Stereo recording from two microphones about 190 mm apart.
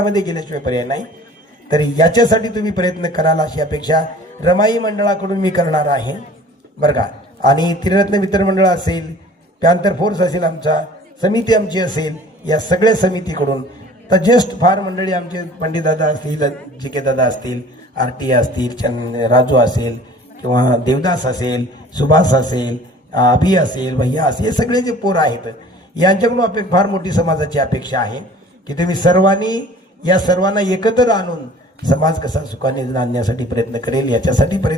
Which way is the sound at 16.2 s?
20° left (ahead or behind).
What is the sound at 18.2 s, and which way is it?
A man's voice, 20° left (ahead or behind).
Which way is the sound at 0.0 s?
20° left (ahead or behind).